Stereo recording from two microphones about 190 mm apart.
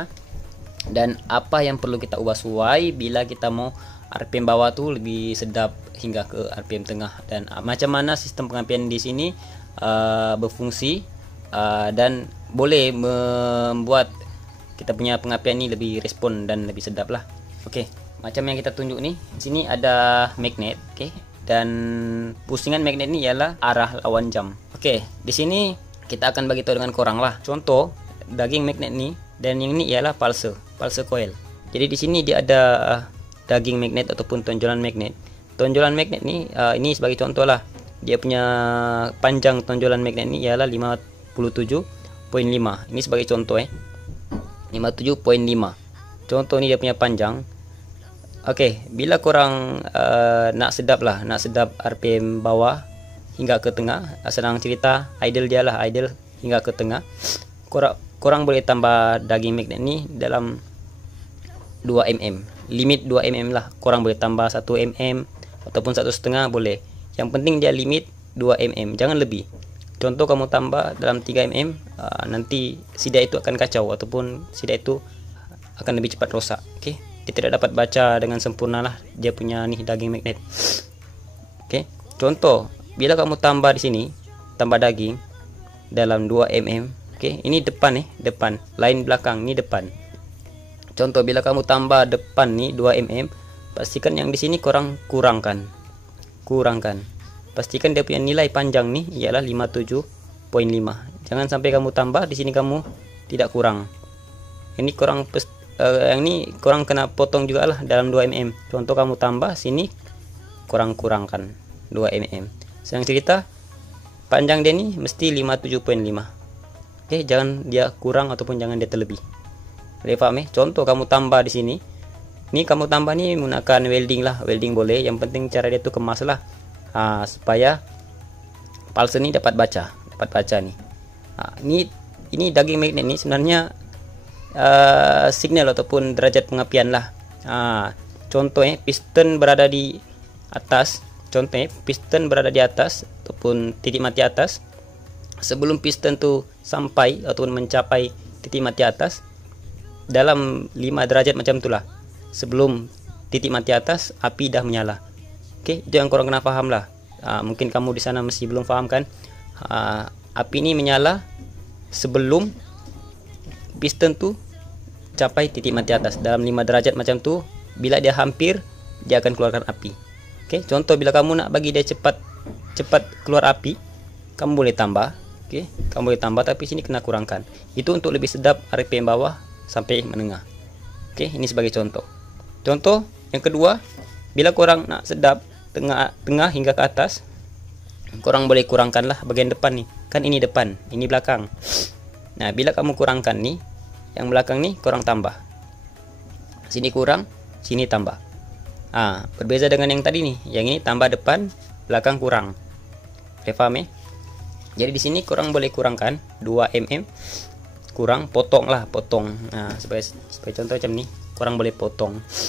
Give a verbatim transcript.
dan apa yang perlu kita ubah sesuai bila kita mau R P M bawah tuh lebih sedap hingga ke R P M tengah, dan uh, macam mana sistem pengapian di sini uh, berfungsi uh, dan boleh membuat kita punya pengapian ini lebih respon dan lebih sedap lah. Oke, okay. Macam yang kita tunjuk nih, di sini ada magnet, oke, okay. Dan pusingan magnet ini ialah arah lawan jam. Oke, okay. Di sini kita akan bagi tahu dengan korang lah. Contoh daging magnet nih, dan yang ini ialah pulse, pulse coil. Jadi di sini dia ada uh, daging magnet ataupun tonjolan magnet. Tonjolan magnet nih, uh, ini sebagai contoh lah. Dia punya panjang tonjolan magnet ini ialah lima puluh tujuh koma lima. Ini sebagai contoh eh. lima puluh tujuh koma lima. Contoh ini dia punya panjang. Oke, okay, bila korang uh, nak sedap lah, nak sedap R P M bawah hingga ke tengah, senang cerita idle dia lah, idle hingga ke tengah. Korang, korang boleh tambah daging magnet ni dalam dua milimeter, limit dua milimeter lah. Korang boleh tambah satu milimeter ataupun satu setengah boleh. Yang penting dia limit dua milimeter, jangan lebih. Contoh kamu tambah dalam tiga milimeter, uh, nanti sidak itu akan kacau ataupun sidak itu akan lebih cepat rosak. Oke, okay? Dia tidak dapat baca dengan sempurna lah dia punya nih daging magnet. Oke, okay? Contoh bila kamu tambah di sini, tambah daging dalam dua milimeter, oke, okay? Ini depan nih, depan, lain belakang, ini depan. Contoh bila kamu tambah depan nih dua milimeter, pastikan yang di sini korang kurangkan, kurangkan. Pastikan dia punya nilai panjang nih ialah lima puluh tujuh koma lima. Jangan sampai kamu tambah di sini kamu tidak kurang. Ini korang uh, yang ini korang kena potong juga lah dalam dua milimeter. Contoh kamu tambah sini korang kurangkan dua milimeter. Sedang cerita panjang dia nih mesti lima puluh tujuh koma lima. Oke, jangan dia kurang ataupun jangan dia terlebih. Boleh paham eh? Contoh kamu tambah di sini. Ini kamu tambah nih menggunakan welding lah, welding boleh. Yang penting cara dia tuh kemas lah. Ah, supaya pulse ini dapat baca, dapat baca nih. Ah, ini ini daging magnet ini sebenarnya uh, signal ataupun derajat pengapian lah. Ah, contoh eh, piston berada di atas. Contoh eh, piston berada di atas ataupun titik mati atas. Sebelum piston tuh sampai ataupun mencapai titik mati atas dalam lima derajat macam itulah. Sebelum titik mati atas, api dah menyala. Oke, itu yang korang kena paham lah. Uh, mungkin kamu di sana masih belum paham kan? Uh, api ini menyala sebelum piston tuh capai titik mati atas dalam lima derajat macam tuh. Bila dia hampir, dia akan keluarkan api. Oke, contoh bila kamu nak bagi dia cepat cepat keluar api, kamu boleh tambah. Oke, kamu boleh tambah tapi sini kena kurangkan. Itu untuk lebih sedap R P M bawah sampai menengah. Oke, ini sebagai contoh. Contoh yang kedua, bila korang nak sedap tengah tengah hingga ke atas, korang boleh kurangkanlah bagian depan nih. Kan ini depan, ini belakang. Nah, bila kamu kurangkan nih, yang belakang nih korang tambah. Sini kurang, sini tambah. Ah, berbeza dengan yang tadi nih. Yang ini tambah depan, belakang kurang. Boleh paham ya? Jadi di sini korang boleh kurangkan dua milimeter. Kurang, potong lah, potong. Nah, sebagai sebagai contoh macam ini, korang boleh potong.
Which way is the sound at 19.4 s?
15° right (ahead or behind).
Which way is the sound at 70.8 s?
5° right (ahead or behind).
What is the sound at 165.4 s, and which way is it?
Speech, 5° right (ahead or behind).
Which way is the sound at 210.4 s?
15° right (ahead or behind).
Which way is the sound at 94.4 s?
5° right (ahead or behind).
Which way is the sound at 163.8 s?
5° right (ahead or behind).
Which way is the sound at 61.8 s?
5° right (ahead or behind).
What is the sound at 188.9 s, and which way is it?
Speech, 5° left (ahead or behind).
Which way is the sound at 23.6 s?
5° right (ahead or behind).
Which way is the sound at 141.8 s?
Centre (ahead or behind).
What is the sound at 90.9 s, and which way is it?
Speech, 10° right (ahead or behind).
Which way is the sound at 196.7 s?
5° right (ahead or behind).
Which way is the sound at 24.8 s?
10° left (ahead or behind).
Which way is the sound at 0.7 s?
5° right (ahead or behind).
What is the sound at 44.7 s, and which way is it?
Speech, 5° right (ahead or behind).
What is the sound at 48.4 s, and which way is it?
Speech, 5° right (ahead or behind).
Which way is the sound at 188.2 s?
5° left (ahead or behind).